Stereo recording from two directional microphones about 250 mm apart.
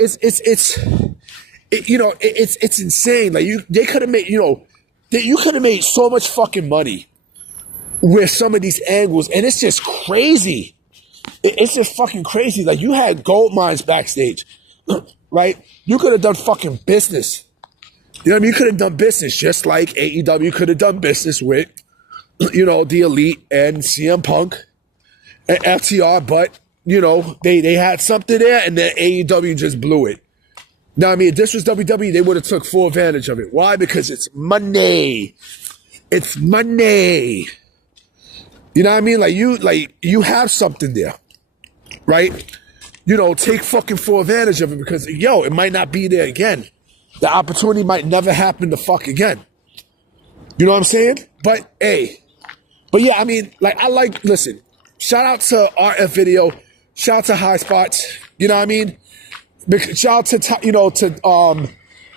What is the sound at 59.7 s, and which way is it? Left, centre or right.
Speech, right.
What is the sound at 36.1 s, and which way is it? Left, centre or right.
A man's voice, right.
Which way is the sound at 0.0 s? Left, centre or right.
Right.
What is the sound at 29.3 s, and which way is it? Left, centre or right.
A man's voice, right.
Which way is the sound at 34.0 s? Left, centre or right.
Centre.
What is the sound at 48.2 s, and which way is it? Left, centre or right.
Speech, right.